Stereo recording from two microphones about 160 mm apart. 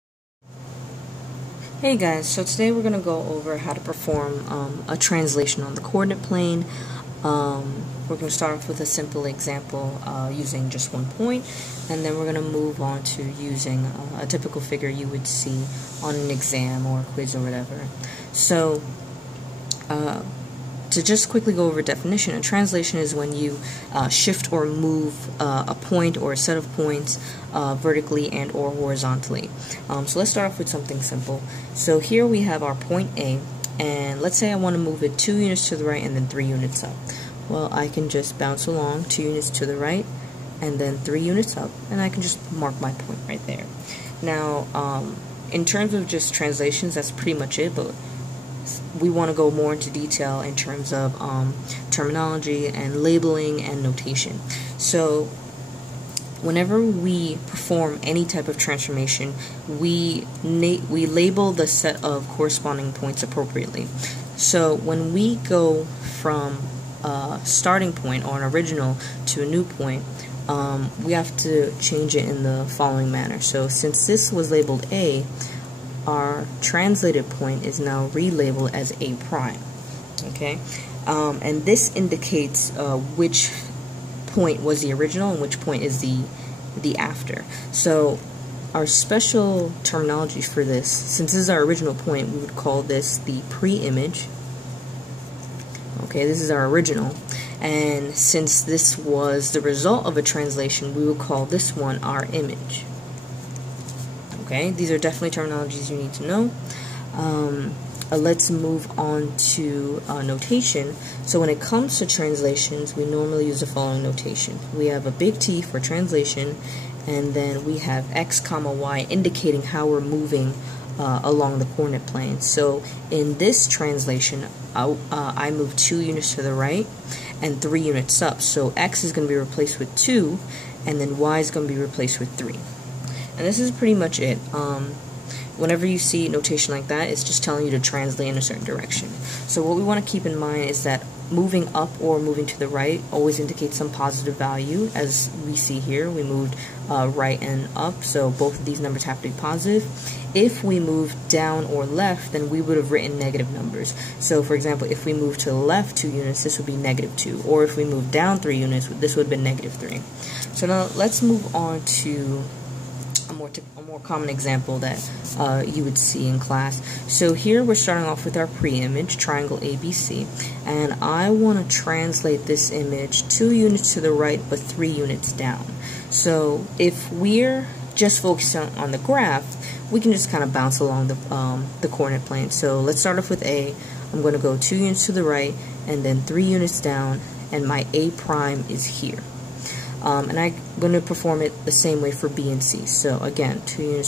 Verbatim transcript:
Hey guys, so today we're going to go over how to perform um, a translation on the coordinate plane. Um, we're going to start off with a simple example uh, using just one point, and then we're going to move on to using uh, a typical figure you would see on an exam or a quiz or whatever. So, uh, to just quickly go over definition, a translation is when you uh, shift or move uh, a point or a set of points uh, vertically and or horizontally. Um, so let's start off with something simple. So here we have our point A, and let's say I want to move it two units to the right and then three units up. Well, I can just bounce along two units to the right and then three units up, and I can just mark my point right there. Now, um, in terms of just translations, that's pretty much it, but we want to go more into detail in terms of um, terminology and labeling and notation. So whenever we perform any type of transformation, we we label the set of corresponding points appropriately. So when we go from a starting point or an original to a new point, um, we have to change it in the following manner. So since this was labeled A, our translated point is now relabeled as A prime. Okay, um, and this indicates uh, which point was the original and which point is the the after. So our special terminology for this, since this is our original point, we would call this the pre-image. Okay, this is our original, and since this was the result of a translation, we will call this one our image. Okay, these are definitely terminologies you need to know. Um, uh, let's move on to uh, notation. So when it comes to translations, we normally use the following notation. We have a big T for translation, and then we have X comma Y indicating how we're moving uh, along the coordinate plane. So in this translation, I, uh, I move two units to the right and three units up. So X is going to be replaced with two, and then Y is going to be replaced with three. And this is pretty much it. Um, whenever you see notation like that, it's just telling you to translate in a certain direction. So what we want to keep in mind is that moving up or moving to the right always indicates some positive value. As we see here, we moved uh, right and up, so both of these numbers have to be positive. If we move down or left, then we would have written negative numbers. So for example, if we move to the left two units, this would be negative two. Or if we move down three units, this would have been negative three. So now let's move on to A more, a more common example that uh, you would see in class. So here we're starting off with our pre-image, triangle A B C, and I want to translate this image two units to the right but three units down. So if we're just focusing on the graph, we can just kind of bounce along the, um, the coordinate plane. So let's start off with A. I'm going to go two units to the right and then three units down, and my A prime is here. Um, and I'm going to perform it the same way for B and C. So again, two units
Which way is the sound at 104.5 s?
Centre (ahead or behind).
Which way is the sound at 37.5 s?
25° left (ahead or behind).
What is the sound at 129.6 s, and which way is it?
Speech, 10° left (ahead or behind).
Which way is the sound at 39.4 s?
15° left (ahead or behind).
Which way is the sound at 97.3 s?
Centre (ahead or behind).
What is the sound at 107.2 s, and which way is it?
Speech, 10° left (ahead or behind).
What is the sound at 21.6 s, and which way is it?
A woman's voice, centre (ahead or behind).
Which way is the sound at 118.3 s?
Centre (ahead or behind).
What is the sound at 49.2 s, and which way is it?
Speech, 5° right (ahead or behind).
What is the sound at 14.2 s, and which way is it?
Speech, 5° left (ahead or behind).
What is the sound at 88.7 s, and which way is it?
Speech, 20° left (ahead or behind).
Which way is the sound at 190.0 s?
15° left (ahead or behind).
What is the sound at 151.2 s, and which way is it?
Speech, 10° left (ahead or behind).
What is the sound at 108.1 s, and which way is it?
Speech, 10° left (ahead or behind).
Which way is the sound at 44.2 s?
5° right (ahead or behind).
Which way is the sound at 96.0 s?
15° left (ahead or behind).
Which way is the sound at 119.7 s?
20° left (ahead or behind).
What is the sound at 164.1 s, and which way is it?
Speech, 5° left (ahead or behind).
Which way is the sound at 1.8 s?
10° left (ahead or behind).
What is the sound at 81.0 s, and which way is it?
A woman's voice, 10° right (ahead or behind).